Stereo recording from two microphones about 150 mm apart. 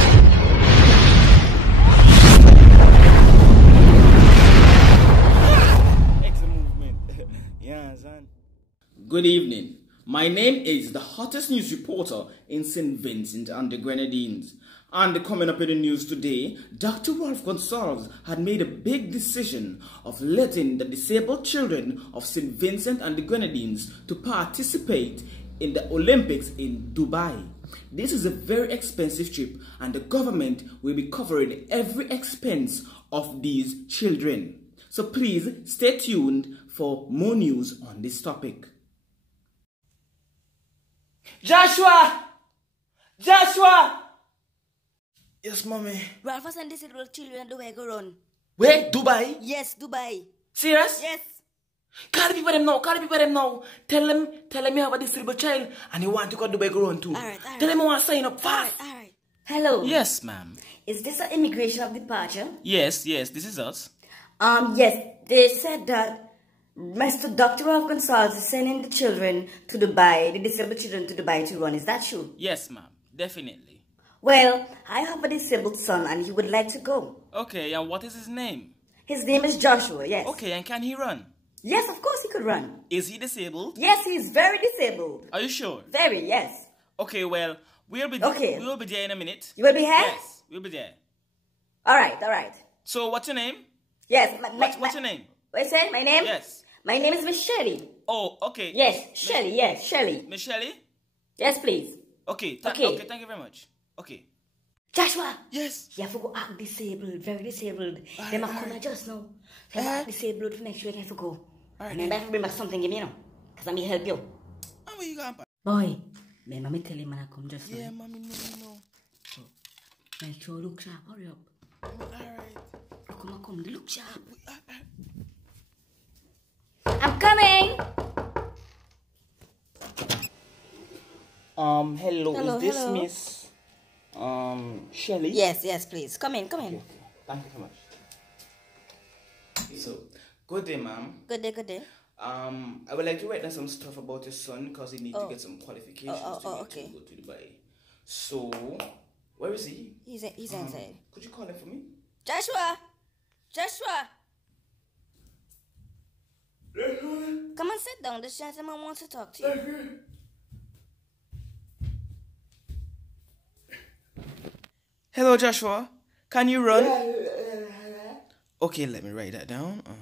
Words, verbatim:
Good evening. My name is the hottest news reporter in Saint Vincent and the Grenadines. And coming up in the news today, Doctor Ralph Gonsalves had made a big decision of letting the disabled children of Saint Vincent and the Grenadines to participate in the Olympics in Dubai. This is a very expensive trip and the government will be covering every expense of these children. So please stay tuned for more news on this topic. Joshua! Joshua! Yes, mommy. Ralph has sent disabled children to Dubai go run. Where? Dubai? Yes, Dubai. Serious? Yes. Call the people them now. Call the people them now. Tell them, tell them you have a disabled child and you want to go to Dubai go run too. All right, all right. Tell them you want to sign up fast. All right, all right. Hello. Yes, ma'am. Is this an immigration of departure? Yes, yes. This is us. Um, yes. They said that Mister Doctor Ralph Gonsalves is sending the children to Dubai, the disabled children to Dubai to run. Is that true? Yes, ma'am. Definitely. Well, I have a disabled son and he would like to go. Okay, and what is his name? His name is Joshua, yes. Okay, and can he run? Yes, of course he could run. Is he disabled? Yes, he is very disabled. Are you sure? Very, yes. Okay, well, we'll be, okay. we'll be there in a minute. You will be here? Yes, we'll be there. All right, all right. So, what's your name? Yes. My, my, what's, what's your name? What you say? My name? Yes. My name is Miss Shelley. Oh, okay. Yes, Shelley, yes, Shelley. Miss Shelley? Yes, please. Okay, th okay, okay, thank you very much. Okay. Joshua! Yes? You have to go act disabled, very disabled. They might come just now. So you have to act disabled for next week, I have to go. Right, remember, I have to bring back something, give me, you know. Because I may help you. How are you going back? Boy, remember me tell him when I come just now. Yeah, mommy, no, no. Oh. Make sure you look sharp, hurry up. Oh, alright. Come on, come, look sharp. Uh, uh. I'm coming. Um, hello. hello Is this hello. Miss um Shelley? Yes, yes, please. Come in, come in. Okay. Thank you so much. So, good day, ma'am. Good day, good day. Um, I would like to write down some stuff about your son because he needs oh. to get some qualifications oh, oh, oh, to, okay. to go to Dubai. So, where is he? He's he's um, inside. Could you call him for me? Joshua! Joshua! Come and sit down. This gentleman wants to talk to you. Hello, Joshua. Can you run? Okay, let me write that down.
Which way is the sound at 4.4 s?
Centre (ahead or behind).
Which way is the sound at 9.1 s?
10° left (ahead or behind).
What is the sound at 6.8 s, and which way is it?
Vehicle, 55° right (ahead or behind).